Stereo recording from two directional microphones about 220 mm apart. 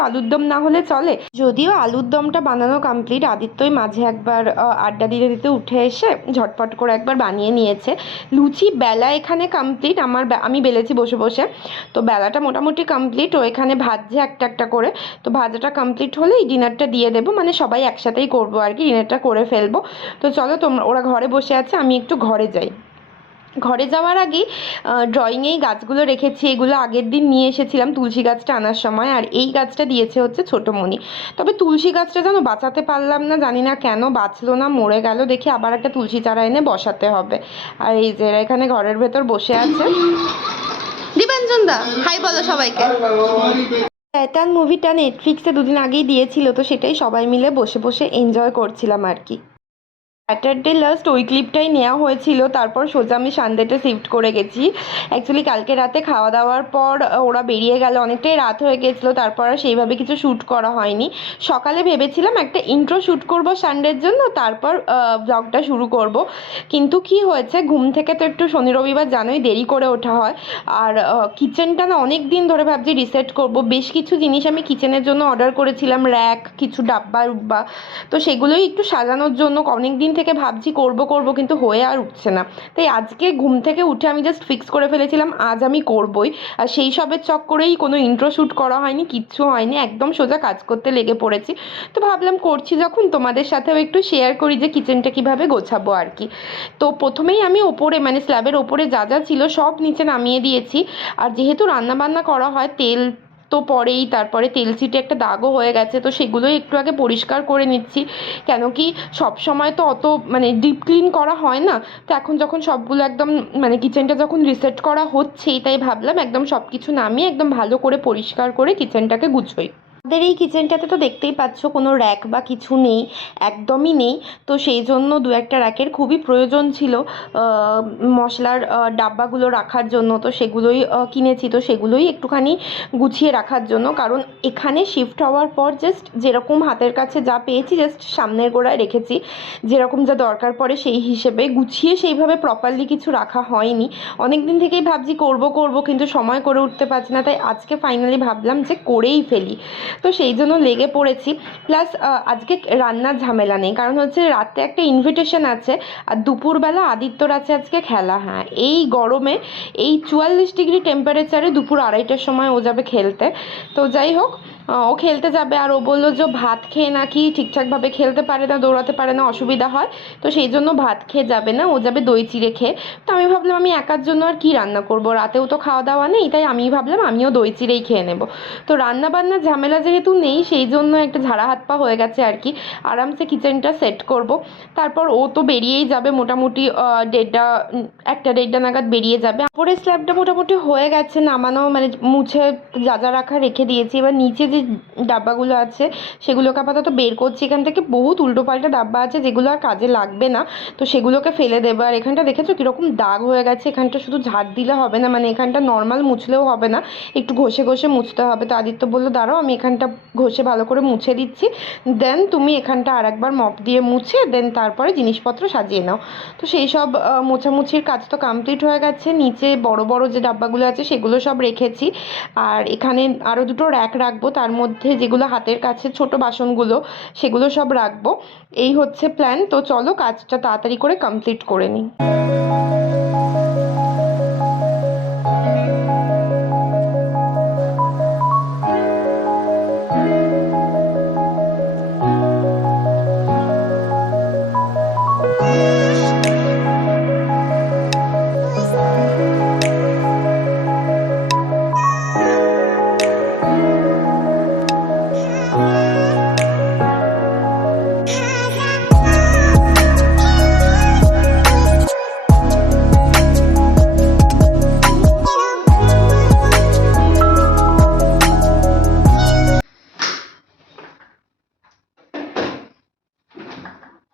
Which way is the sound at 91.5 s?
25° left (ahead or behind).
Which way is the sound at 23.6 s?
25° left (ahead or behind).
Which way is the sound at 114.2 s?
20° left (ahead or behind).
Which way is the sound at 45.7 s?
35° left (ahead or behind).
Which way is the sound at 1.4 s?
35° left (ahead or behind).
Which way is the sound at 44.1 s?
40° left (ahead or behind).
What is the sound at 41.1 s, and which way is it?
A woman's voice, 5° right (ahead or behind).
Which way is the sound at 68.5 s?
25° left (ahead or behind).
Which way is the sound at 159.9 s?
25° left (ahead or behind).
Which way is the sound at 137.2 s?
30° left (ahead or behind).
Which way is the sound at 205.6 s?
25° left (ahead or behind).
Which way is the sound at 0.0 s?
25° left (ahead or behind).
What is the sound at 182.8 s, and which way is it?
A woman's voice, 25° left (ahead or behind).